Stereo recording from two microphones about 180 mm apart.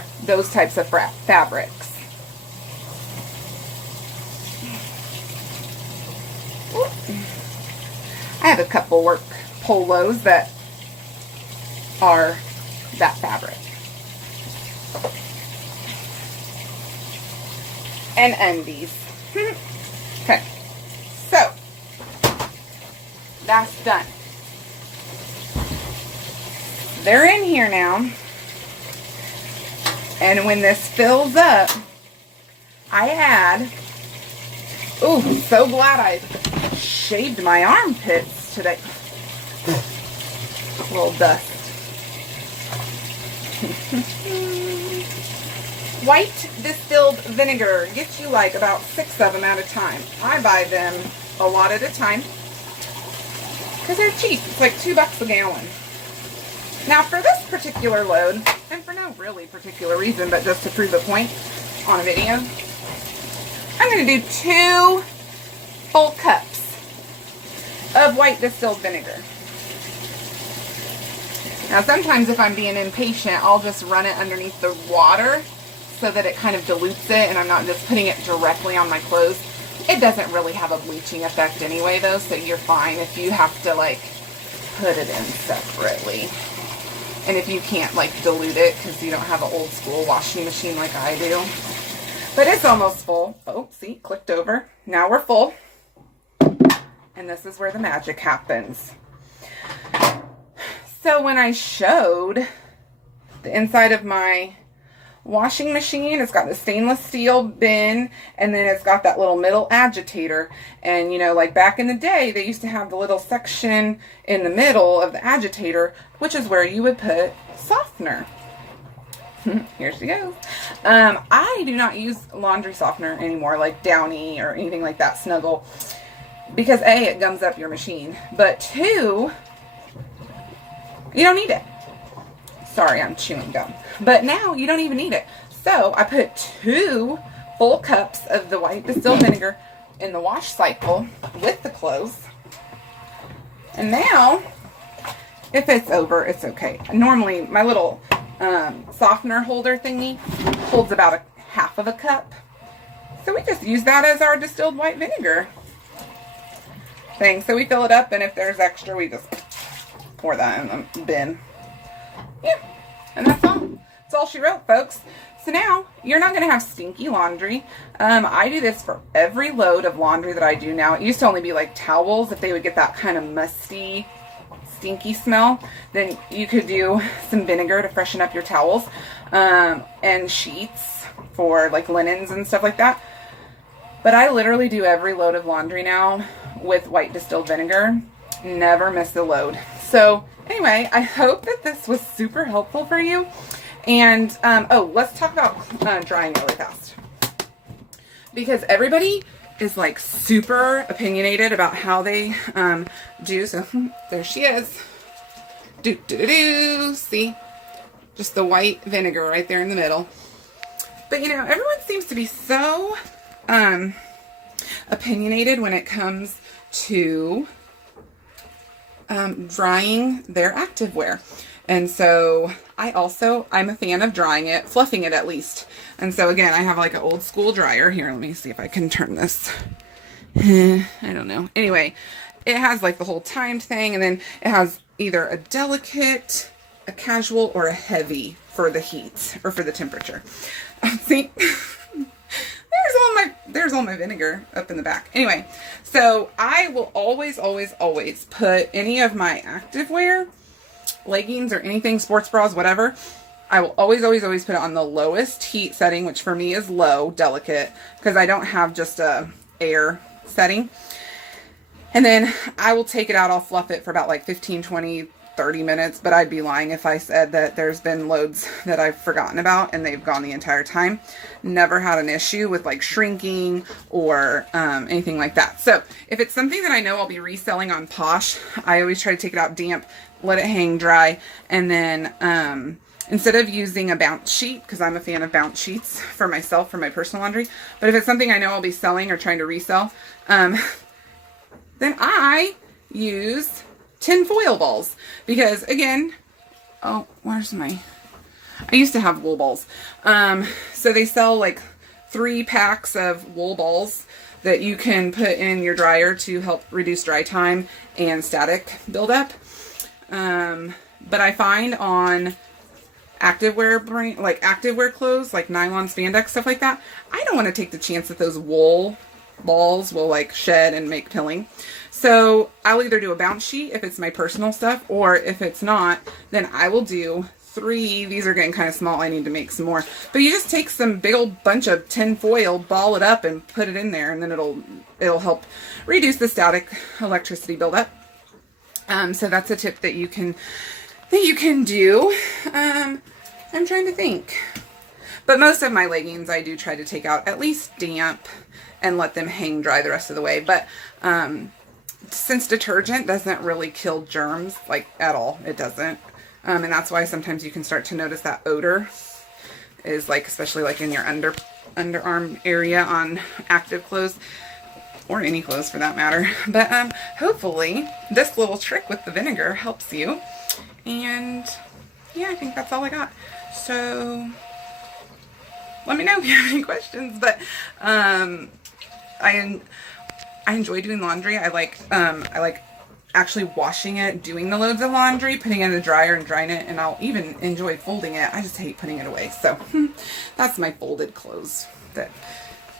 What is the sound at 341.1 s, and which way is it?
Speech, 10° right (ahead or behind).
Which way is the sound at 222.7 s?
10° right (ahead or behind).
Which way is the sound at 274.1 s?
5° right (ahead or behind).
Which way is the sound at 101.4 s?
10° right (ahead or behind).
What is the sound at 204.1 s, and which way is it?
Female singing, 45° right (ahead or behind).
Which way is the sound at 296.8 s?
20° left (ahead or behind).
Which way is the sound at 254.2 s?
5° right (ahead or behind).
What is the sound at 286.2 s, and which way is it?
Speech, 5° right (ahead or behind).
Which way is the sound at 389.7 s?
35° right (ahead or behind).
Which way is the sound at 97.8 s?
10° right (ahead or behind).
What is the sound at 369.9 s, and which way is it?
Speech, 5° right (ahead or behind).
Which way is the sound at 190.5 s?
10° right (ahead or behind).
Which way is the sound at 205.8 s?
45° right (ahead or behind).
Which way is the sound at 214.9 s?
15° right (ahead or behind).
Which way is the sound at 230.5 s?
75° right (ahead or behind).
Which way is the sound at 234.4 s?
15° right (ahead or behind).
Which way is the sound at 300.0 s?
10° right (ahead or behind).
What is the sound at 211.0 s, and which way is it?
Speech, 15° right (ahead or behind).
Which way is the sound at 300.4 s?
10° right (ahead or behind).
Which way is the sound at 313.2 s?
10° right (ahead or behind).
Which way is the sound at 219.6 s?
15° right (ahead or behind).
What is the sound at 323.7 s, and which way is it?
Speech, 10° right (ahead or behind).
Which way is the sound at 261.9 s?
5° right (ahead or behind).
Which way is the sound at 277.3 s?
5° right (ahead or behind).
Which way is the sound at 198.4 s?
10° right (ahead or behind).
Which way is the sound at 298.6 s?
5° left (ahead or behind).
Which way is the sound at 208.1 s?
45° right (ahead or behind).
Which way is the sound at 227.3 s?
55° right (ahead or behind).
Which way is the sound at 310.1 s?
5° right (ahead or behind).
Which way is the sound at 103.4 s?
10° right (ahead or behind).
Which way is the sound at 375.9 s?
10° right (ahead or behind).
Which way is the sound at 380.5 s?
10° right (ahead or behind).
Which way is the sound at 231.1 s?
70° right (ahead or behind).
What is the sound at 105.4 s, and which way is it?
Speech, 10° right (ahead or behind).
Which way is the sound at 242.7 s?
Centre (ahead or behind).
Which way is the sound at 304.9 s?
5° right (ahead or behind).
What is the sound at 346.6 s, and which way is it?
Speech, 5° right (ahead or behind).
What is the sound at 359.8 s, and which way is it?
Speech, 5° right (ahead or behind).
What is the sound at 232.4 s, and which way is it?
A woman's voice, 5° right (ahead or behind).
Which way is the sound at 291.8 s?
15° right (ahead or behind).